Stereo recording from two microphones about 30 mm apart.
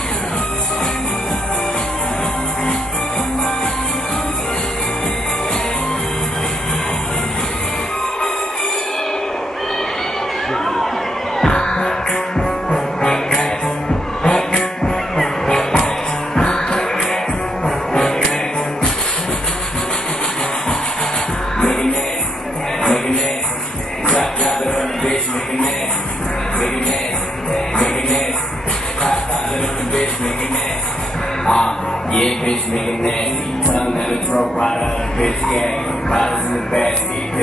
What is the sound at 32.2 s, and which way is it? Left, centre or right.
Speech, left.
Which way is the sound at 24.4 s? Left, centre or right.
Left.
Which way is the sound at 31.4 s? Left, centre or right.
Left.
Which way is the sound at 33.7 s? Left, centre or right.
Centre.